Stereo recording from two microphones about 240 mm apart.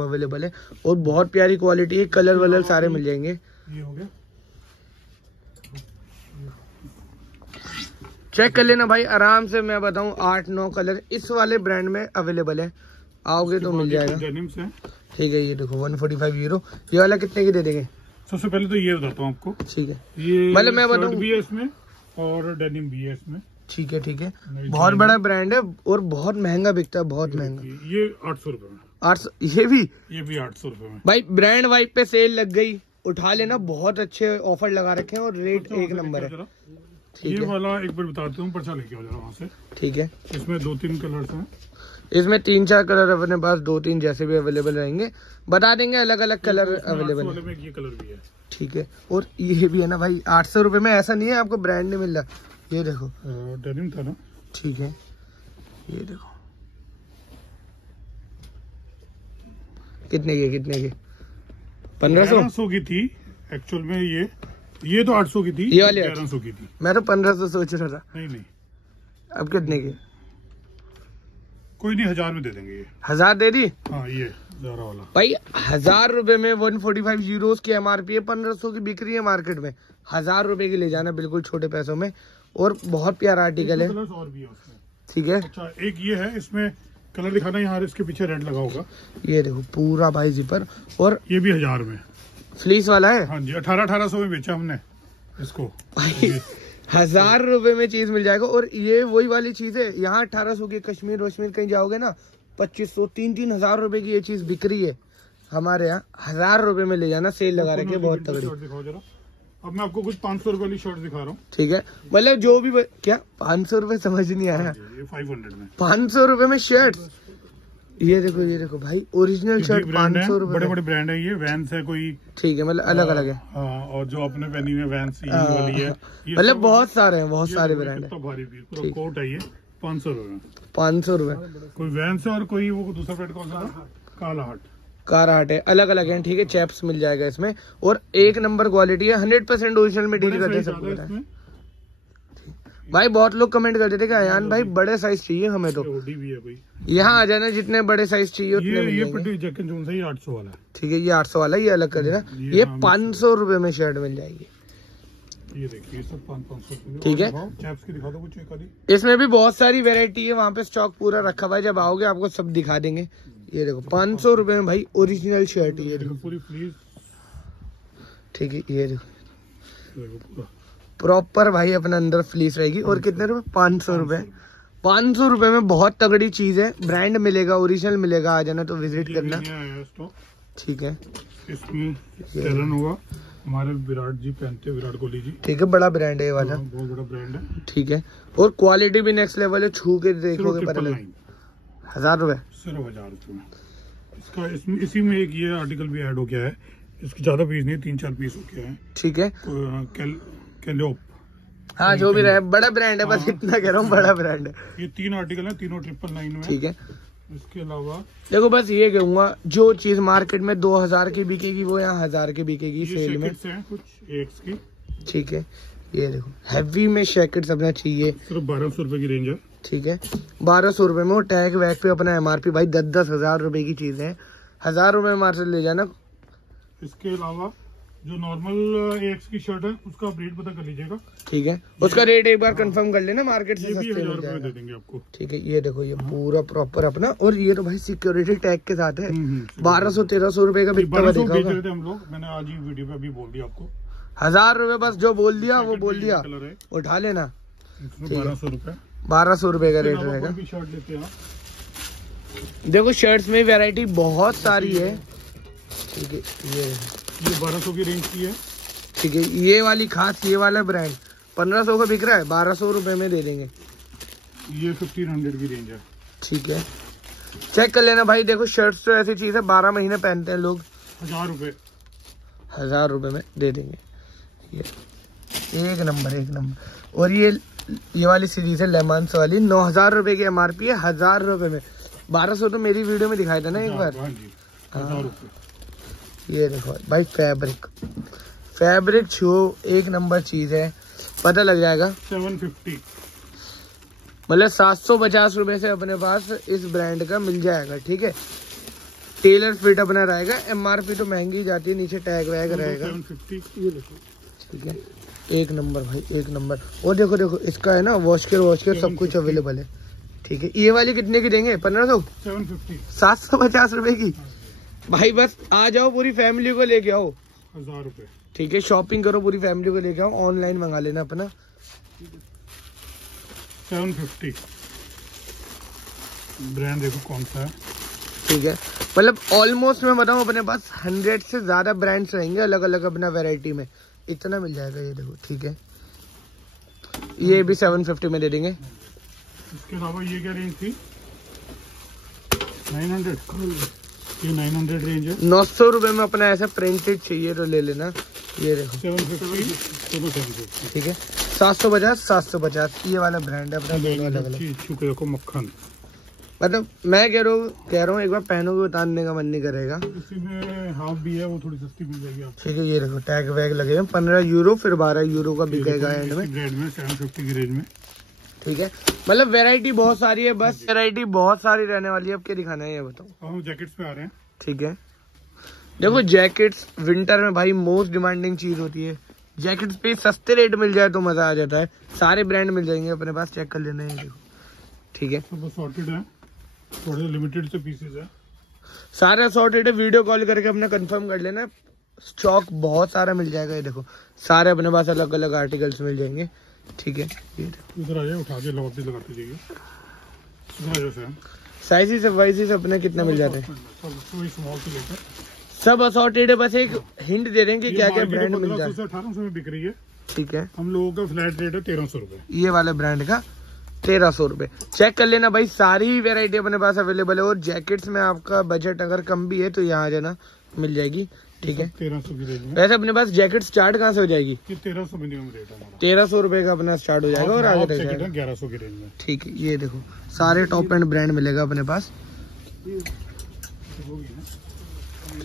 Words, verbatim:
Available है और बहुत प्यारी क्वालिटी है, कलर वलर सारे मिल जाएंगे। ये हो गया, चेक कर लेना भाई आराम से। मैं बताऊं आठ नौ कलर इस वाले ब्रांड में अवेलेबल है, आओगे तो मिल जाएगा। ठीक है, ये देखो वन फोर्टी फाइव यूरो। ये वाला कितने की दे देंगे? सबसे पहले तो ये बताता हूँ आपको। ठीक है, ये मतलब मैं बताऊँ भी है इसमें और डेनिम भी है इसमें। ठीक है ठीक है, बहुत बड़ा ब्रांड है और बहुत महंगा बिकता है, बहुत महंगा। ये आठ सौ रूपये में, आठ सौ ये भी ये भी आठ सौ रूपये में भाई। ब्रांड वाइड पे सेल लग गई, उठा लेना, बहुत अच्छे ऑफर लगा रखे हैं और रेट एक नंबर है। ये वाला एक बार बताता हूँ, पर्चा लेके आ जरा वहाँ से। ठीक है, इसमें दो तीन कलर्स हैं, इसमें तीन चार कलर अपने पास, दो तीन जैसे भी अवेलेबल रहेंगे बता देंगे, अलग अलग कलर अवेलेबल है। ये कलर भी है। ठीक है, और ये भी है ना भाई आठ सौ रुपए में, ऐसा नहीं है आपको ब्रांड नहीं मिल रहा। ये देखो डेनिम था ना। ठीक है, ये देखो कितने के कितने के पंद्रह सौ की थी एक्चुअल में। ये ये तो आठ सौ की थी, ये वाली ग्यारह सौ की थी। मैं तो पंद्रह सौ सोच रहा था। नहीं नहीं, अब कितने के? कोई नहीं, हजार में दे देंगे। ये हजार दे दी। हाँ, ये वाला भाई हजार रुपए में वन फोर्टी फाइव यूरोस की एमआरपी है, पंद्रह सौ की बिक रही है मार्केट में। हजार रुपए की ले जाना बिल्कुल छोटे पैसों में और बहुत प्यारा आर्टिकल है। और भी है उसमें। ठीक है, अच्छा एक ये है, इसमें कलर दिखाना, यहाँ इसके पीछे रेड लगा होगा। ये देखो पूरा भाई जिपर, और ये भी हजार में फ्लीस वाला है। हाँ जी, अठारह अठारह सौ में बेचा हमने इसको। हजार रुपए में चीज मिल जाएगा। और ये वही वाली चीज है, यहाँ अठारह सौ की, कश्मीर वश्मीर कहीं जाओगे ना पच्चीस सौ तीन तीन हजार रुपए की ये चीज बिक रही है। हमारे यहाँ हजार रुपए में ले जाना, सेल लगा रखे बहुत तगड़ी। अब मैं आपको कुछ पाँच सौ रुपए वाली शर्ट दिखा रहा हूँ। ठीक है, मतलब जो भी ब... क्या पाँच सौ रुपए समझ नहीं आया। फाइव हंड्रेड में पाँच सौ रुपए में शर्ट। ये देखो ये देखो भाई, ओरिजिनल शर्ट पाँच सौ रुपए। बड़े बड़े ब्रांड है ये, वैंस है कोई। ठीक है, मतलब अलग अलग है। हाँ, और जो आपने पहनी है वैंस वाली है, मतलब बहुत सारे हैं, बहुत सारे ब्रांड है। भारी भी पूरा कोट है ये, पाँच सौ रुपए पाँच सौ रुपए कोई वैंस है और कोई वो दूसरा ब्रांड कौन सा? कालाहट काराहट है, अलग अलग है। ठीक है, चैप्स मिल जाएगा इसमें और एक नंबर क्वालिटी है, हंड्रेड परसेंट ओरिजिनल मटेरियल करते हैं, सबको पता है भाई। बहुत लोग कमेंट करते थे कि अयान भाई बड़े साइज चाहिए हमें, तो यहाँ आ जाना, जितने बड़े साइज चाहिए उतने मिल जाएंगे। आठ सौ वाला। ठीक है, ये आठ सौ वाला, ये अलग कर देना। ये पाँच सौ रुपए में शर्ट मिल जाएगी। ये देखिए सब पाँच पाँच सौ। ठीक है, चैप्स की दिखा दो कुछ। इसमें भी बहुत सारी वेरायटी है, वहाँ पे स्टॉक पूरा रखा हुआ है, जब आओगे आपको सब दिखा देंगे। ये देखो पाँच सौ रुपए में भाई ओरिजिनल शर्ट, ये देखो पूरी फ्लीस। ठीक है, ये देखो प्रॉपर भाई अपना अंदर फ्लीस रहेगी। और कितने रुपए? पाँच सौ रुपए पाँच सौ रुपए में बहुत तगड़ी चीज है, ब्रांड मिलेगा, ओरिजिनल मिलेगा। आ जाना तो विजिट करना। ठीक है, इसमें टैलन होगा, हमारे विराट जी पहनते, विराट कोहली जी। ठीक है, बड़ा ब्रांड है ये वाला, बहुत बड़ा ब्रांड है। ठीक है, और क्वालिटी भी नेक्स्ट लेवल है, छू के देखोगे पता लगेगा। हजार रुपए सिर्फ हजार रुपए में इसका। इसमें इसी में एक ये आर्टिकल भी ऐड हो गया है, इसके ज्यादा पीस नहीं, तीन चार पीस हो गया है। ठीक है, कैल, कैलोप। हाँ, जो भी रहे, बड़ा ब्रांड है, बस इतना कह रहा हूँ, बड़ा ब्रांड है। ये तीन आर्टिकल है, तीनों ट्रिपल नाइन में। ठीक है, इसके अलावा देखो बस ये कहूंगा, जो चीज मार्केट में दो हजार की बिकेगी वो यहाँ हजार की बिकेगी सेल में। कुछ एक्स की। ठीक है, ये देखो हैवी में जैकेट अपना चाहिए, सिर्फ बारह सौ रुपए की रेंज है। ठीक है, बारह सौ रुपए में, और टैग वैग पे अपना एमआरपी भाई दस दस हजार रुपए की चीज है। हजार रुपए मार्केट ले जाना, इसके अलावा जो नॉर्मल एक्स की शर्ट है उसका आप रेट पता कर लीजिएगा, ठीक है। उसका रेट एक बार कंफर्म कर लेना, मार्केट से सस्ते मिल जाएगा, दे देंगे आपको, ठीक है। ये देखो ये पूरा प्रॉपर अपना, और ये तो भाई सिक्योरिटी टैग के साथ है। बारह सौ तेरह सौ रुपए का बिकता हुआ देखा होगा हम लोग, मैंने आज ही वीडियो पे अभी बोल दिया आपको, हजार रुपए बस जो बोल दिया वो बोल दिया, उठा लेना। बारह सौ रुपए बारह सौ रुपए का रेट रहेगा। शर्ट लेते हैं, देखो शर्ट्स में वैरायटी बहुत सारी है, ठीक है। ये ये बारह सौ की रेंज की है, ठीक है। ये वाली खास ये वाला ब्रांड पंद्रह सौ का बिक रहा है, बारह सौ रुपए में दे देंगे। ये फिफ्टीन हंड्रेड की रेंज है, ठीक है। चेक कर लेना भाई, देखो शर्ट्स तो ऐसी चीज है बारह महीने पहनते हैं लोग। हजार रुपए हजार रुपए में दे देंगे, ये एक नंबर एक नंबर। और ये ये वाली सीरीज है लेमंस वाली, नौ हजार रुपए की एमआरपी है, हजार रुपए में। बारह सौ तो मेरी वीडियो में दिखाया था ना एक बार। हाँ, ये देखो भाई फैब्रिक फैब्रिक छो एक नंबर चीज है, पता लग जाएगा। सेवन फिफ्टी मतलब सात सौ पचास रुपए से अपने पास इस ब्रांड का मिल जाएगा, ठीक है। टेलर फिट अपना रहेगा, एमआरपी तो महंगी जाती है, नीचे टैग वैग रहेगा। सेवन फिफ्टी ये देखो, ठीक है, एक नंबर भाई एक नंबर। और देखो देखो इसका है ना वॉश केयर वॉश केयर सब कुछ अवेलेबल है, ठीक है। ये वाली कितने की देंगे? पंद्रह सौ सेवन फिफ्टी सात सौ पचास रुपए की। भाई बस आ जाओ, पूरी फैमिली को लेके आओ, हजार रुपए, ठीक है। शॉपिंग करो, पूरी फैमिली को लेके आओ, ऑनलाइन मंगा लेना अपना। सेवन फिफ्टी ब्रांड देखो कौन सा है, ठीक है। मतलब ऑलमोस्ट मैं बताऊं अपने पास हंड्रेड से ज्यादा ब्रांड्स रहेंगे अलग अलग अपना वैरायटी में, इतना मिल जाएगा। ये देखो, ठीक है, ये भी सेवन फिफ्टी में दे देंगे। इसके अलावा ये क्या रेंज थी? नाइन हंड्रेड ये नाइन हंड्रेड रेंज है। नौ सौ रुपए में अपना ऐसा प्रिंटेड चाहिए तो ले लेना। ये देखो सेवन फिफ्टी, ठीक है। सात सौ पचास सात सौ पचास ये वाला ब्रांड है अपना, दोनों अलग अलग। देखो मक्खन, मतलब मैं कह रहा हूँ कह रहा हूँ एक बार पहनोगे उतारने का मन नहीं करेगा। इसी में हाफ भी है, वो थोड़ी सस्ती मिल जाएगी आपको, ठीक है। ये देखो टैग वैग लगे हैं, पंद्रह यूरो फिर बारह यूरो का बिकेगा एंड में, ब्रांड में सेवन फिफ्टी की रेंज में, ठीक है। मतलब वैरायटी बहुत सारी है, बस वैरायटी बहुत सारी रहने वाली है। अब क्या दिखाना है ये बताओ। हम जैकेट्स पे आ रहे हैं, ठीक है। देखो जैकेट्स विंटर में भाई मोस्ट डिमांडिंग चीज होती है। जैकेट्स पे सस्ते रेट मिल जाए तो मजा आ जाता है, सारे ब्रांड मिल जाएंगे अपने पास, चेक कर लेना है। देखो, ठीक है, सब सॉर्टेड है, थोड़े लिमिटेड से पीसेस है, सारे सॉर्टेड है। वीडियो कॉल करके अपना कंफर्म कर लेना, स्टॉक बहुत सारा मिल जाएगा। ये देखो सारे अपने पास अलग अलग आर्टिकल्स मिल जाएंगे, ठीक है। इधर आ जाए, उठा के लॉक लगा दीजिए। साइज से वाइज अपने कितना मिल जाते हैं, सब असॉर्टेड है। बस एक हिंट दे देंगे क्या क्या ब्रांड मिल जाए। अठारह सौ में बिक रही है, ठीक है। हम लोगों का फ्लैट रेट है तेरह सौ रुपए, ये वाले ब्रांड का तेरह सौ रुपए। चेक कर लेना भाई, सारी वैरायटी अपने पास अवेलेबल है। और जैकेट्स में आपका बजट अगर कम भी है तो यहाँ आ जाना, मिल जाएगी, ठीक है। तेरह सौ की रेंज में वैसे अपने पास जैकेट स्टार्ट कहाँ से हो जाएगी? तेरह सौ मिनिमम रेट है, तेरह सौ रुपए का अपना स्टार्ट हो जाएगा और आगे तक जाएगा ग्यारह सौ की रेंज में, ठीक है। ये देखो सारे टॉप एंड ब्रांड मिलेगा अपने पास।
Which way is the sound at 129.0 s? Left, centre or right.
Centre.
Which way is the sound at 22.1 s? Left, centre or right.
Right.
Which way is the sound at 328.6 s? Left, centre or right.
Centre.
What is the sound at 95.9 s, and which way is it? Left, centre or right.
A man's voice, left.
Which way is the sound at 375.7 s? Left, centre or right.
Left.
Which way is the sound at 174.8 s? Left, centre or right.
Left.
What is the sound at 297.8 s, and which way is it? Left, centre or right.
Speech, centre.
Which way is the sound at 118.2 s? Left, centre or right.
Left.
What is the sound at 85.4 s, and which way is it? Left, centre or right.
A man's voice, centre.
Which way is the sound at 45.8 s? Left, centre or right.
Left.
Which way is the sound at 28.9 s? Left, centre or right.
Centre.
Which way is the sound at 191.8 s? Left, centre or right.
Centre.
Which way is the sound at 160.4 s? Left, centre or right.
Left.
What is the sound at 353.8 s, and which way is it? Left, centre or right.
Speech, left.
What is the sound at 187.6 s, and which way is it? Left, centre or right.
Speech, centre.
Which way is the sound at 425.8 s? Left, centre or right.
Left.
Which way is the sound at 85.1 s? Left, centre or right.
Centre.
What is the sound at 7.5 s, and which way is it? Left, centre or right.
Speech, centre.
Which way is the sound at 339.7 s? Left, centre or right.
Centre.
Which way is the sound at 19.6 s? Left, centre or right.
Left.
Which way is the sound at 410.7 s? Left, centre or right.
Left.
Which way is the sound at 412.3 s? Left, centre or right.
Centre.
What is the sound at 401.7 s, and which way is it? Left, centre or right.
Speech, left.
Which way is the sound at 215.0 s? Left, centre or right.
Centre.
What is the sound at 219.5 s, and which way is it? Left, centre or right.
Speech, centre.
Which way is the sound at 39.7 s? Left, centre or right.
Left.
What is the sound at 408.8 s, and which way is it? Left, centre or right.
Speech, centre.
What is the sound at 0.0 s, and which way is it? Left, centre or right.
Speech, centre.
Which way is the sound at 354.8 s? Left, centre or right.
Centre.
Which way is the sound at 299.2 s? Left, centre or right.
Centre.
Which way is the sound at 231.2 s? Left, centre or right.
Left.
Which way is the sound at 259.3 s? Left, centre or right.
Centre.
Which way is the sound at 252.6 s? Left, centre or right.
Left.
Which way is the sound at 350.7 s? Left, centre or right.
Centre.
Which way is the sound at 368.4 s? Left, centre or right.
Centre.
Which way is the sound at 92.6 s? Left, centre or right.
Centre.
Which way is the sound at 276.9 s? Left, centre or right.
Centre.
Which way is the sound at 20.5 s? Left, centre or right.
Centre.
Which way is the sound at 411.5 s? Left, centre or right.
Left.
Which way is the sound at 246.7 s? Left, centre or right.
Left.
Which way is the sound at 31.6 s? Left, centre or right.
Left.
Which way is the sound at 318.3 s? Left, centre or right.
Left.